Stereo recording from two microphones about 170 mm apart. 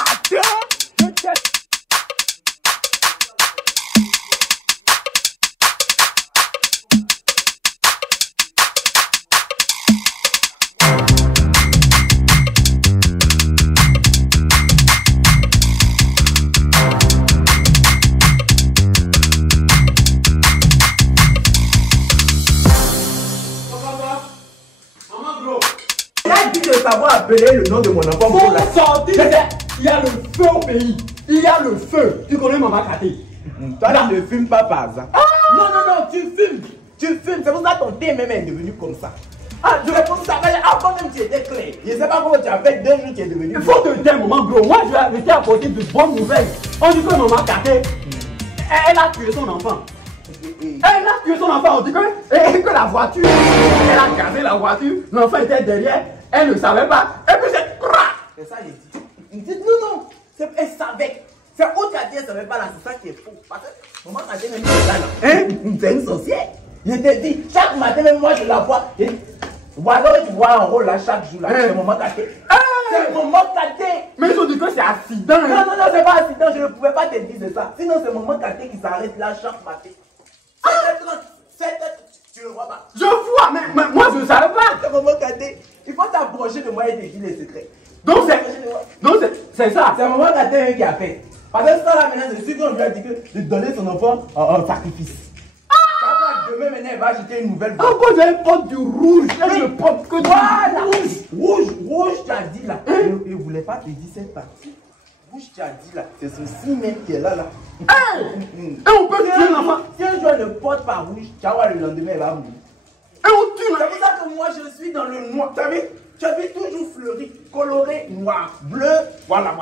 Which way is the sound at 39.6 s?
Centre (ahead or behind).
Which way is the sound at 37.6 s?
Centre (ahead or behind).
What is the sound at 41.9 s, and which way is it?
A man's voice, 20° right (ahead or behind).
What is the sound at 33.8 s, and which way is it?
Speech, 15° right (ahead or behind).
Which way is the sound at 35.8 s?
20° right (ahead or behind).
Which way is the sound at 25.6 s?
Centre (ahead or behind).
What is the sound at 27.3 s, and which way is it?
Speech, centre (ahead or behind).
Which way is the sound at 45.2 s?
Centre (ahead or behind).